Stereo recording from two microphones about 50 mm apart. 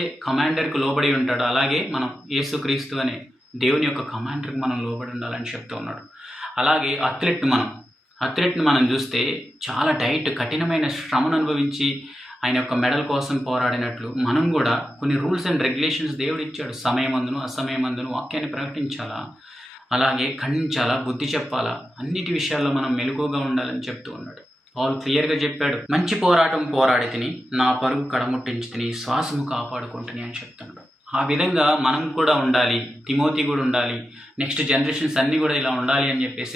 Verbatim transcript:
కమాండర్కి లోబడి ఉంటాడో అలాగే మనం యేసుక్రీస్తు అనే దేవుని యొక్క కమాండర్కి మనం లోబడి ఉండాలని చెప్తూ ఉన్నాడు. అలాగే అథ్లెట్ మనం అథ్లెట్ని మనం చూస్తే చాలా డైట్ కఠినమైన శ్రమను అనుభవించి ఆయన యొక్క మెడల్ కోసం పోరాడినట్లు మనం కూడా కొన్ని రూల్స్ అండ్ రెగ్యులేషన్స్ దేవుడు ఇచ్చాడు. సమయమందును అసమయమందును వాక్యాన్ని ప్రకటించాలా, అలాగే ఖండించాలా, బుద్ధి చెప్పాలా, అన్నిటి విషయాల్లో మనం మెలకువగా ఉండాలని చెప్తూ ఉన్నాడు. పౌలు క్లియర్గా చెప్పాడు, మంచి పోరాటం పోరాడి తిని నా పరుగు కడముట్టించి తిని శ్వాసము కాపాడుకుంటుని అని చెప్తున్నాడు. ఆ విధంగా మనం కూడా ఉండాలి, తిమోతి కూడా ఉండాలి, నెక్స్ట్ జనరేషన్స్ అన్నీ కూడా ఇలా ఉండాలి అని చెప్పేసి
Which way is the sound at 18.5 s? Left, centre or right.
Centre.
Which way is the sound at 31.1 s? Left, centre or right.
Centre.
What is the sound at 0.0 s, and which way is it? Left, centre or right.
Speech, centre.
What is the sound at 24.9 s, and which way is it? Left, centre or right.
Speech, centre.